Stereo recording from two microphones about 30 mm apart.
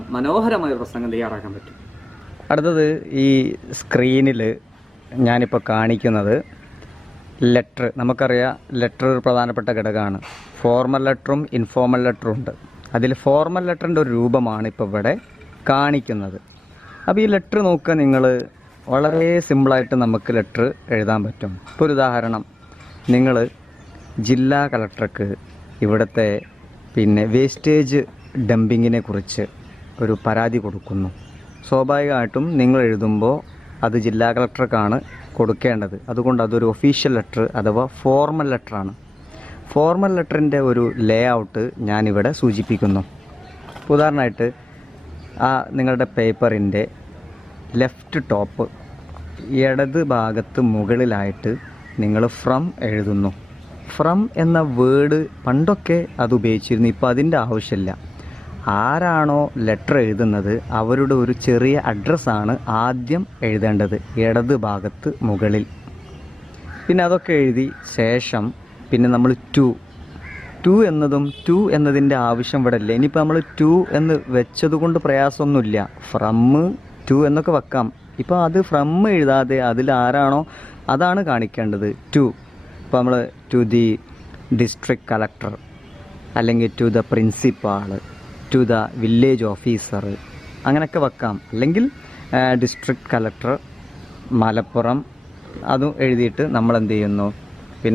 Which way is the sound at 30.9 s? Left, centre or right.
Left.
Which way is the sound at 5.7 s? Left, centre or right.
Left.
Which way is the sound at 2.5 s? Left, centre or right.
Left.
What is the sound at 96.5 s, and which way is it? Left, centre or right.
Speech, left.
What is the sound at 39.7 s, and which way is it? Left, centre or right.
Speech, left.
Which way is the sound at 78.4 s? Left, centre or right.
Left.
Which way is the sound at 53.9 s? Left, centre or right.
Left.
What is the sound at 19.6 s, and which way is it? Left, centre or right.
Speech, left.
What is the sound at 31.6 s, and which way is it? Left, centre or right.
Speech, left.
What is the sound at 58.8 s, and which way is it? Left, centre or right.
Speech, left.